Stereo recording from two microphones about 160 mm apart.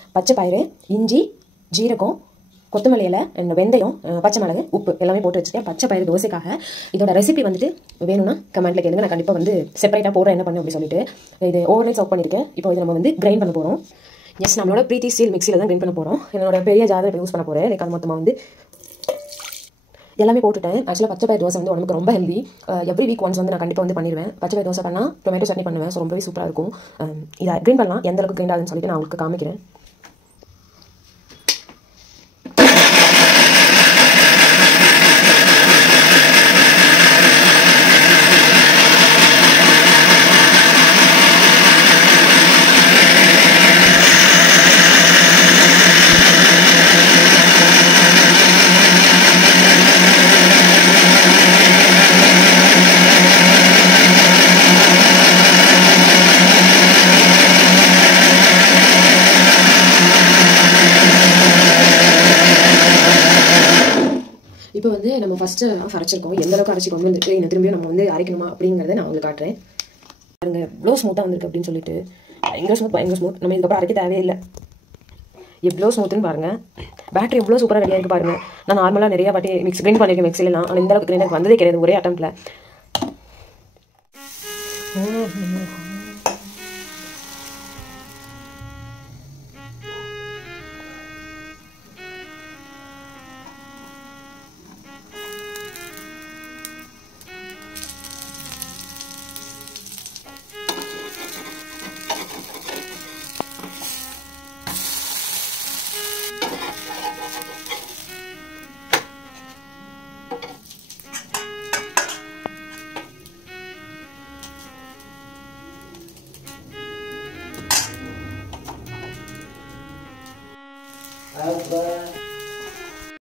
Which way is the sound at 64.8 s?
90° right.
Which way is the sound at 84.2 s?
Centre (ahead or behind).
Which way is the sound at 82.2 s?
10° right (ahead or behind).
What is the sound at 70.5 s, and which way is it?
Speech, 40° right (ahead or behind).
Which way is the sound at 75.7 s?
15° right (ahead or behind).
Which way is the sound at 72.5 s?
35° right (ahead or behind).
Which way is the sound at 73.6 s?
25° right (ahead or behind).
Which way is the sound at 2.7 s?
25° right (ahead or behind).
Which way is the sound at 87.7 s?
Centre (ahead or behind).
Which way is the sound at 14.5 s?
Centre (ahead or behind).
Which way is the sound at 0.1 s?
20° right (ahead or behind).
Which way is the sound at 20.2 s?
10° right (ahead or behind).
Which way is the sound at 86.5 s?
Centre (ahead or behind).